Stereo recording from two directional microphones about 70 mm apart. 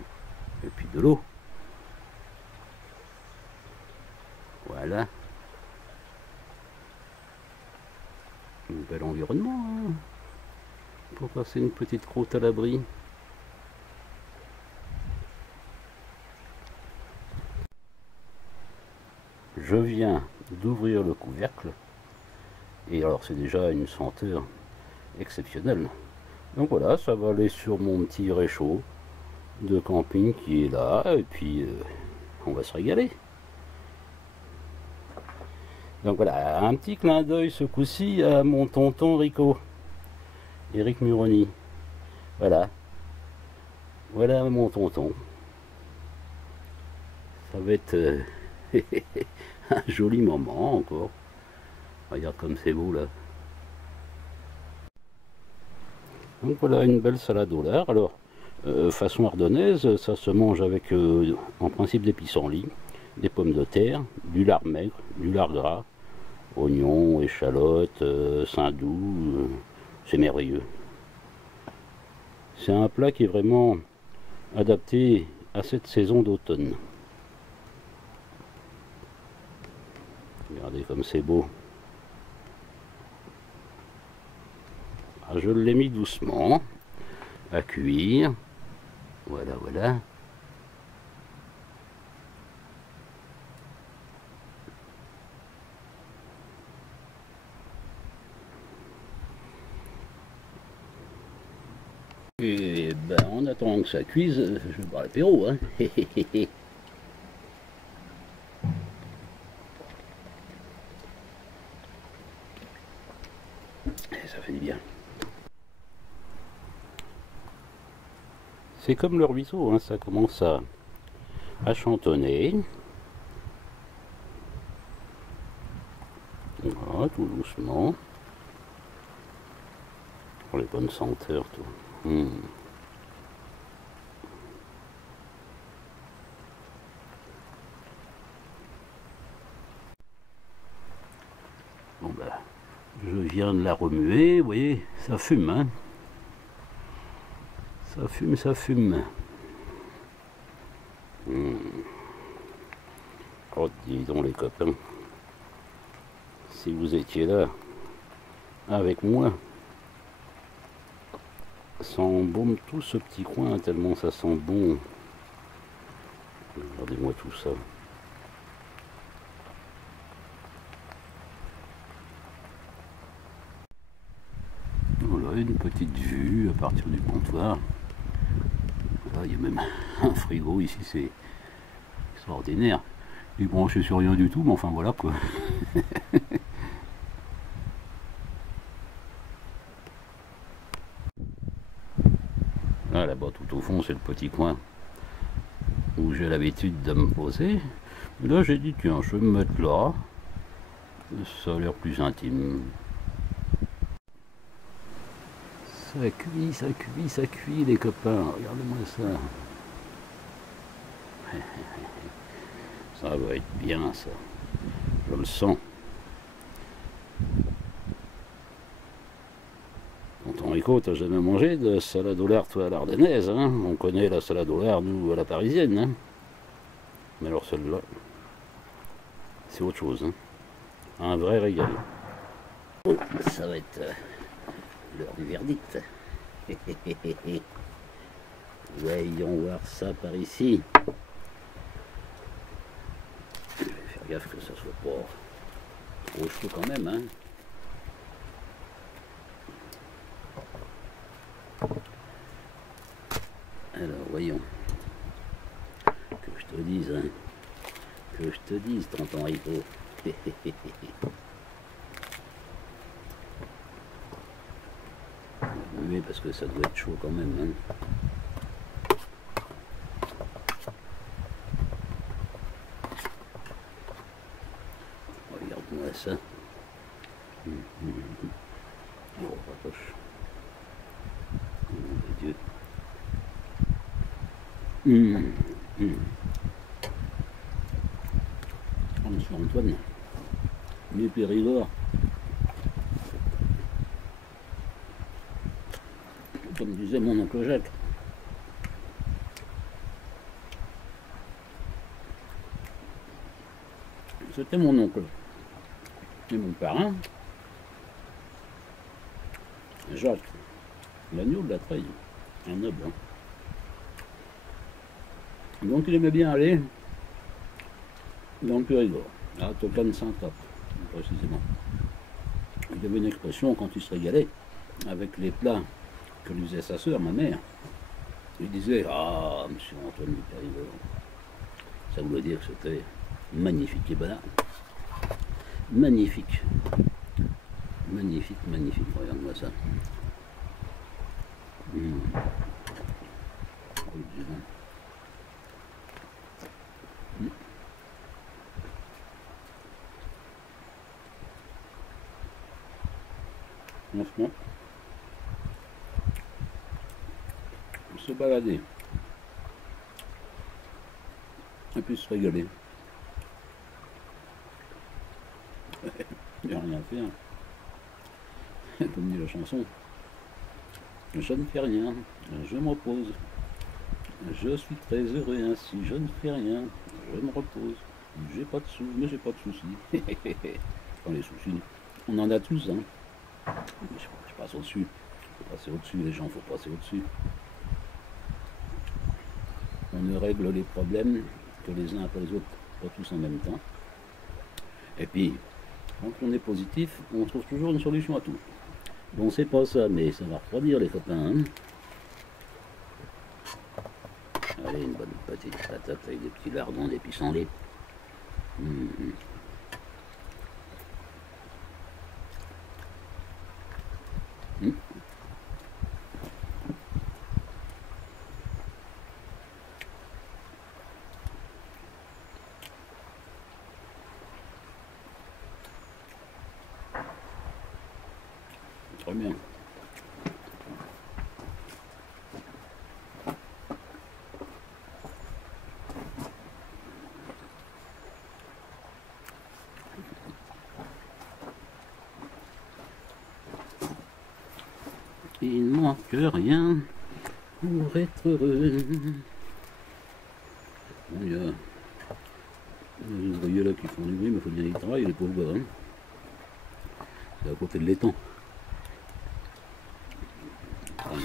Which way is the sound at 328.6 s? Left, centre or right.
Centre.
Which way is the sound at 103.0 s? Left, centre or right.
Centre.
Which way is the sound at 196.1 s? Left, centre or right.
Centre.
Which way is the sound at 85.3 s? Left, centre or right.
Centre.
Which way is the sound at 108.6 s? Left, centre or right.
Left.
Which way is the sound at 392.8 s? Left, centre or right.
Left.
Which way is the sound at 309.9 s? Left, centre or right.
Centre.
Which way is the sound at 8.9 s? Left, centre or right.
Centre.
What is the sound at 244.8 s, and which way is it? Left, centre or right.
Speech, left.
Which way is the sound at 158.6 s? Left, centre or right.
Centre.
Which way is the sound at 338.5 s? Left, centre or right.
Left.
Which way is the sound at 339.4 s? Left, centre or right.
Centre.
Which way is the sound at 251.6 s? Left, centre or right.
Left.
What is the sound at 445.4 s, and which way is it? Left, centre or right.
Speech, right.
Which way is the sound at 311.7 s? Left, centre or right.
Centre.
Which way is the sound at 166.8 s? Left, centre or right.
Centre.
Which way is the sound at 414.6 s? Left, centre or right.
Centre.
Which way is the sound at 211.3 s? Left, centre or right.
Centre.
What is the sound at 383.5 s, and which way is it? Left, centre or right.
Vehicle, left.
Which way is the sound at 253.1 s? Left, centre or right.
Right.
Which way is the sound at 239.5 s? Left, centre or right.
Centre.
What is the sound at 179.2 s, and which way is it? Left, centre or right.
Speech, centre.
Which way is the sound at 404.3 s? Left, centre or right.
Centre.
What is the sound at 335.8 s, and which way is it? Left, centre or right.
Speech, centre.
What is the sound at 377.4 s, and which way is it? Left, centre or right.
Speech, centre.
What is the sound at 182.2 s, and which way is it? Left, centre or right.
Speech, centre.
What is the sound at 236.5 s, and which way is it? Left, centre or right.
Speech, centre.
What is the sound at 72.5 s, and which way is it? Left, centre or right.
Speech, centre.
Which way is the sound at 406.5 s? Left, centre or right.
Centre.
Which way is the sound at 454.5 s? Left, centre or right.
Centre.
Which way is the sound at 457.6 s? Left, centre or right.
Centre.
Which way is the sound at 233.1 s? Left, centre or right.
Centre.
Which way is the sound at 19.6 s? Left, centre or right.
Centre.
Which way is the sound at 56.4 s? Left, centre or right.
Centre.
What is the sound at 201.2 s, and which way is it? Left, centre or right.
Speech, centre.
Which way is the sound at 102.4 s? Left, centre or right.
Centre.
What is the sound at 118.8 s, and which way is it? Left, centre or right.
Speech, centre.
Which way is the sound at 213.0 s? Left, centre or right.
Centre.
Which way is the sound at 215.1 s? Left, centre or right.
Centre.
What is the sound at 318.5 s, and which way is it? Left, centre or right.
Speech, centre.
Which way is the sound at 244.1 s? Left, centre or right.
Centre.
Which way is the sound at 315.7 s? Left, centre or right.
Centre.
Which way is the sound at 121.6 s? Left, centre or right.
Centre.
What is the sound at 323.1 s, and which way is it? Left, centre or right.
Speech, centre.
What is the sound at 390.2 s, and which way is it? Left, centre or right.
Speech, centre.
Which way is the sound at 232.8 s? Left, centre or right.
Centre.